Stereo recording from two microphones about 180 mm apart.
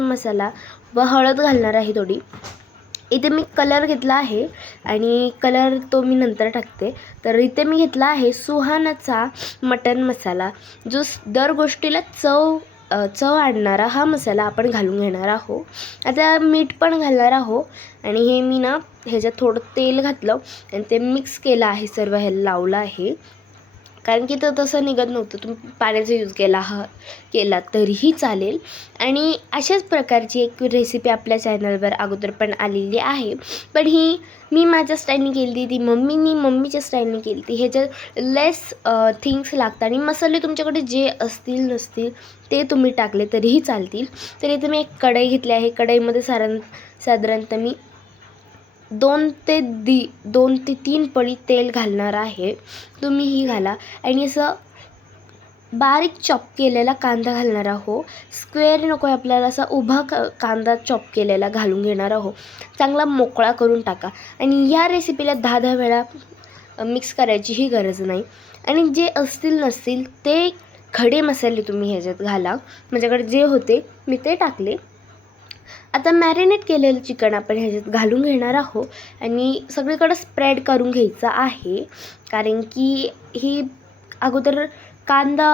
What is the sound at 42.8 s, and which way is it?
A woman's voice, 15° left (ahead or behind).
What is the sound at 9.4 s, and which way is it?
Speech, centre (ahead or behind).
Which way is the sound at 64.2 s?
10° left (ahead or behind).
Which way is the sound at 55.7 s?
10° left (ahead or behind).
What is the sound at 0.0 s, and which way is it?
Speech, 10° left (ahead or behind).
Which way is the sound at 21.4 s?
15° left (ahead or behind).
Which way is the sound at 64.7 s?
10° left (ahead or behind).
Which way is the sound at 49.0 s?
5° left (ahead or behind).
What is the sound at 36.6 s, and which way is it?
A woman's voice, 15° left (ahead or behind).